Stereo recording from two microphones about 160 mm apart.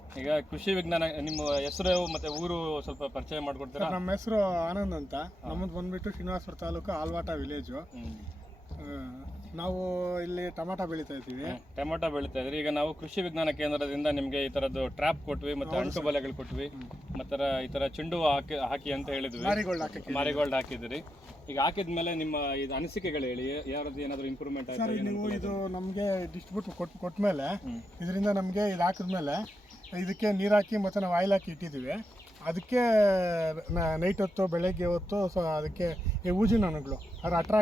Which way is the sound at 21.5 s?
20° left (ahead or behind).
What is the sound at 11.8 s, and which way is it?
Speech, 5° right (ahead or behind).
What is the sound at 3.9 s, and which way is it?
Speech, 15° right (ahead or behind).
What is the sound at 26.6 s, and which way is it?
Speech, centre (ahead or behind).